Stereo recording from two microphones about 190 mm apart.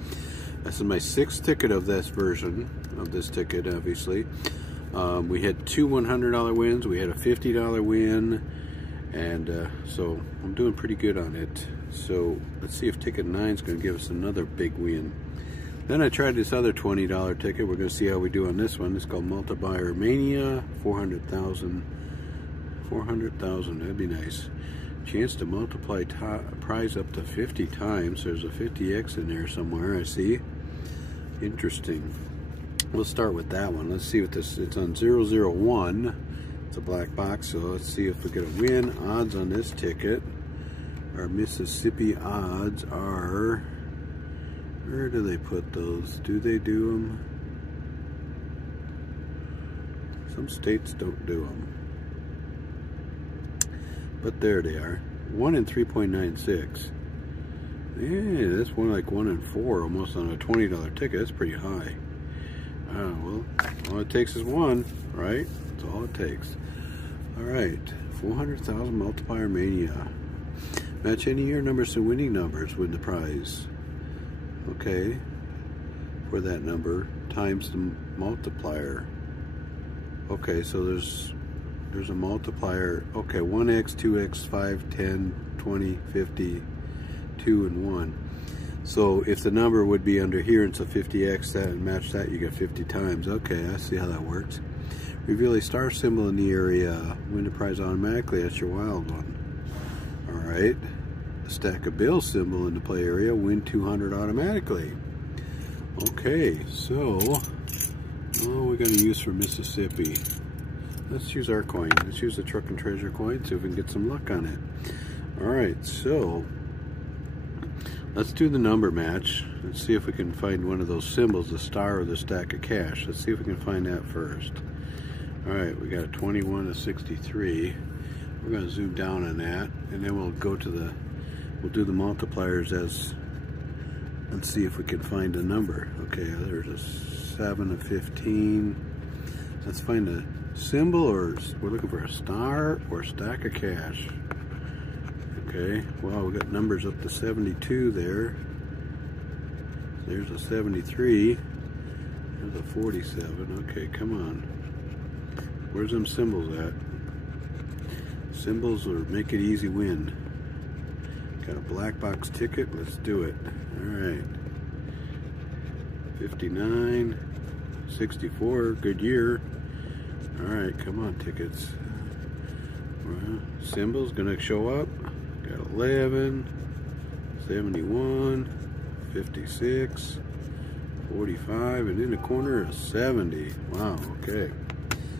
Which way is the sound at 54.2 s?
10° left (ahead or behind).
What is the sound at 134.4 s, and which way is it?
Speech, 15° left (ahead or behind).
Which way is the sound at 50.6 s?
15° left (ahead or behind).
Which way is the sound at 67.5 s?
15° left (ahead or behind).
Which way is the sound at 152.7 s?
10° left (ahead or behind).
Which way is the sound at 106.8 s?
35° left (ahead or behind).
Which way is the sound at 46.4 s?
15° left (ahead or behind).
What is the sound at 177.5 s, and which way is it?
Speech, 10° left (ahead or behind).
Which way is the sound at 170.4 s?
10° left (ahead or behind).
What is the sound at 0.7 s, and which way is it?
Speech, 15° left (ahead or behind).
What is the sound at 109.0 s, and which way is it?
Speech, 35° left (ahead or behind).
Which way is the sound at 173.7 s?
10° left (ahead or behind).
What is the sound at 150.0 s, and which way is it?
Speech, 15° left (ahead or behind).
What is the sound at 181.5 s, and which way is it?
Speech, 10° left (ahead or behind).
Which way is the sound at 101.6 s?
20° left (ahead or behind).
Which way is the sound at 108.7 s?
50° left (ahead or behind).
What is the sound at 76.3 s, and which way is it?
Speech, 20° left (ahead or behind).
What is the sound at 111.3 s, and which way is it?
Speech, 20° left (ahead or behind).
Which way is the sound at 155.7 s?
10° left (ahead or behind).